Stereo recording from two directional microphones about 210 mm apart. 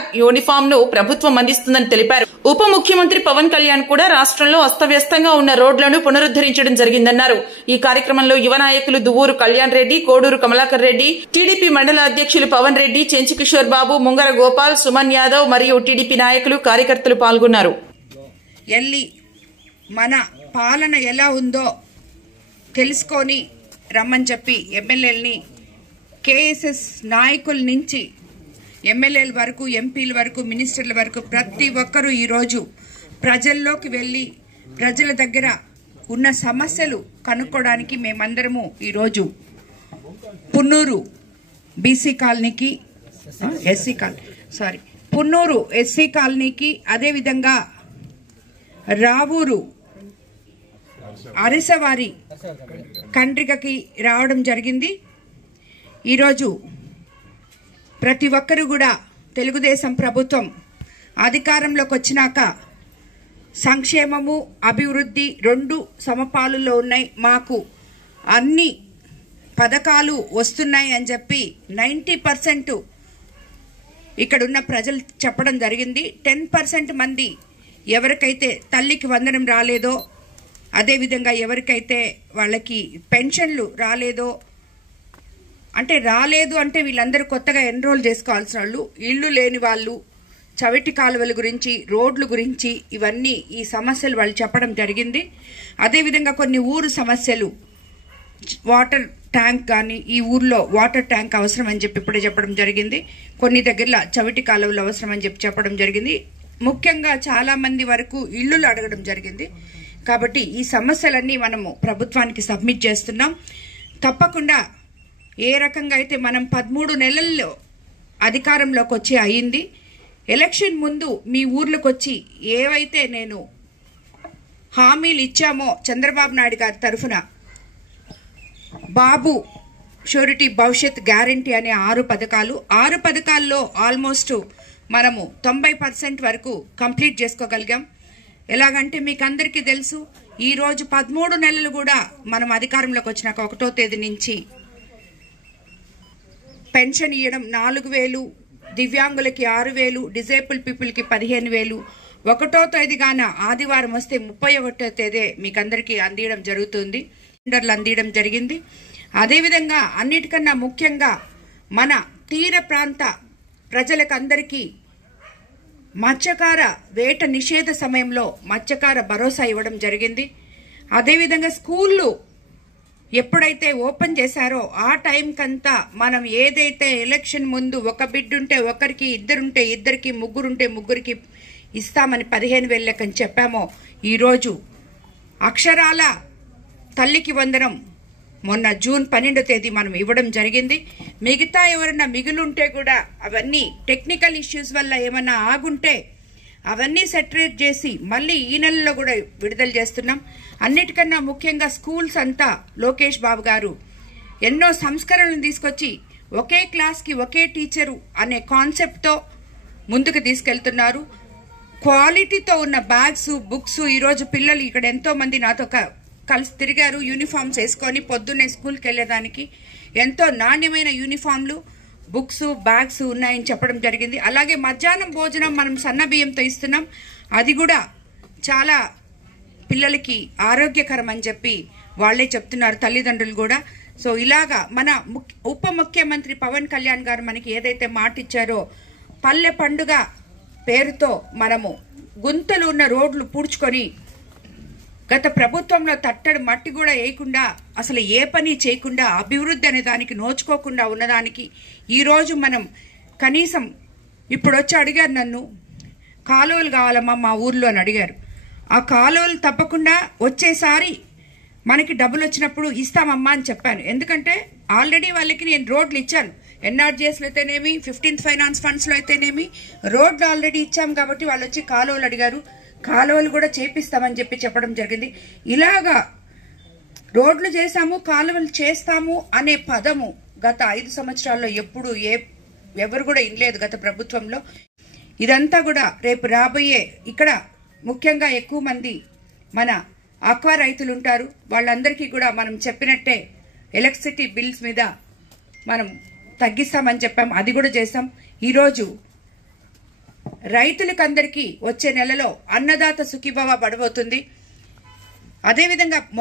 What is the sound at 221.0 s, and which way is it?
A woman's voice, 45° left (ahead or behind).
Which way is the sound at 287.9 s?
45° left (ahead or behind).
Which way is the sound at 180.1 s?
45° left (ahead or behind).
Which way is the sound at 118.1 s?
45° left (ahead or behind).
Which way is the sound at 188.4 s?
50° left (ahead or behind).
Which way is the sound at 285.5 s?
40° left (ahead or behind).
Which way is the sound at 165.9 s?
55° left (ahead or behind).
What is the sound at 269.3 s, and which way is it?
A woman's voice, 65° left (ahead or behind).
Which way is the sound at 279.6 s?
40° left (ahead or behind).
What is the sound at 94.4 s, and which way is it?
A woman's voice, 50° left (ahead or behind).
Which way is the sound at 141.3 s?
50° left (ahead or behind).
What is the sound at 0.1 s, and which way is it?
A woman's voice, 5° right (ahead or behind).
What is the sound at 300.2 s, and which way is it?
A woman's voice, 45° left (ahead or behind).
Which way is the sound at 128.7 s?
45° left (ahead or behind).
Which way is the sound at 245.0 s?
50° left (ahead or behind).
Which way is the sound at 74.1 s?
50° left (ahead or behind).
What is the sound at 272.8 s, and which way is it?
A woman's voice, 55° left (ahead or behind).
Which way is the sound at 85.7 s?
50° left (ahead or behind).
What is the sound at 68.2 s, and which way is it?
A man's voice, 50° left (ahead or behind).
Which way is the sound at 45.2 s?
45° left (ahead or behind).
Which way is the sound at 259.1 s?
50° left (ahead or behind).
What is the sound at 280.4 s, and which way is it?
A woman's voice, 60° left (ahead or behind).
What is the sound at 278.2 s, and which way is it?
A woman's voice, 65° left (ahead or behind).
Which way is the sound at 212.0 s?
50° left (ahead or behind).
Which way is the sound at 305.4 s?
65° left (ahead or behind).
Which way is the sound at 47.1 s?
45° left (ahead or behind).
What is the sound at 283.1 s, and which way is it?
Speech, 65° left (ahead or behind).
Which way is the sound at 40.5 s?
50° left (ahead or behind).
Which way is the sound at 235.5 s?
55° left (ahead or behind).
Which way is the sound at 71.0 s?
50° left (ahead or behind).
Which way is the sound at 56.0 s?
50° left (ahead or behind).